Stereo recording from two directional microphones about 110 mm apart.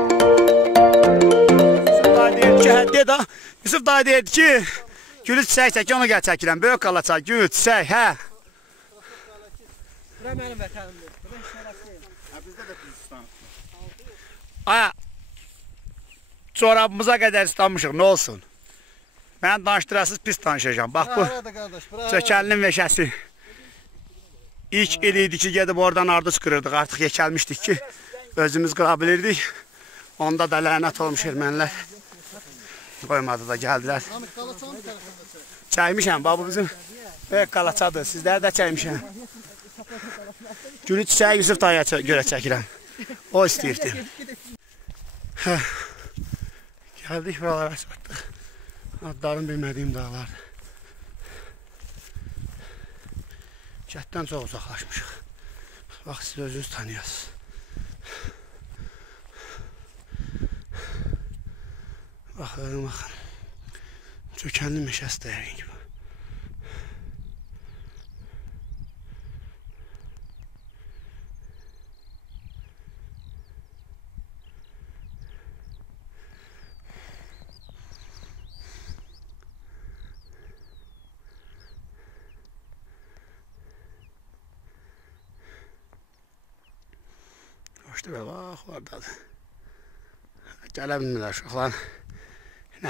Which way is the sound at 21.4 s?
15° left (ahead or behind).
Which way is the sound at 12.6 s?
5° right (ahead or behind).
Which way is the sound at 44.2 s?
90° left.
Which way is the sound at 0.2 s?
Centre (ahead or behind).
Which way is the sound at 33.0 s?
10° right (ahead or behind).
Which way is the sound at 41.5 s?
15° right (ahead or behind).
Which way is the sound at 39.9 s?
20° right (ahead or behind).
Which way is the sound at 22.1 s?
5° right (ahead or behind).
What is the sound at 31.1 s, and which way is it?
Speech, 5° right (ahead or behind).